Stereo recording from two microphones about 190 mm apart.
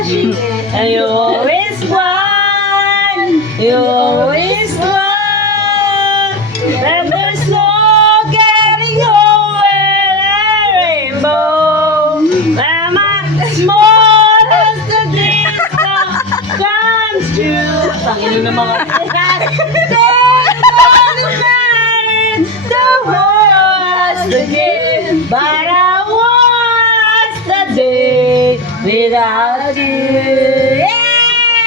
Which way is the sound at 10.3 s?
20° right (ahead or behind).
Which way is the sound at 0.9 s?
25° right (ahead or behind).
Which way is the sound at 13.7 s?
25° right (ahead or behind).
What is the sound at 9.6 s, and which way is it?
Yodeling, 25° right (ahead or behind).